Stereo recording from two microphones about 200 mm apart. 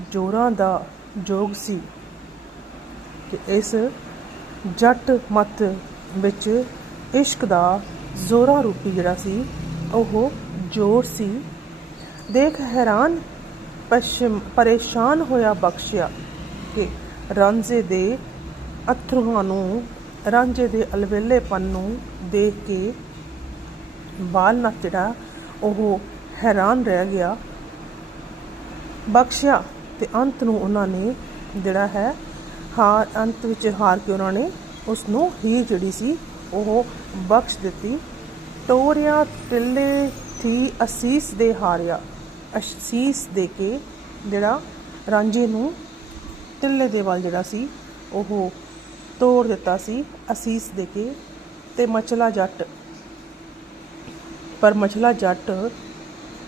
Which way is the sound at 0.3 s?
5° left (ahead or behind).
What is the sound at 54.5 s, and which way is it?
Speech, 10° right (ahead or behind).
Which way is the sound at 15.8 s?
10° right (ahead or behind).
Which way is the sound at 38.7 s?
15° right (ahead or behind).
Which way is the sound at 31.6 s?
10° right (ahead or behind).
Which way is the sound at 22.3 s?
15° right (ahead or behind).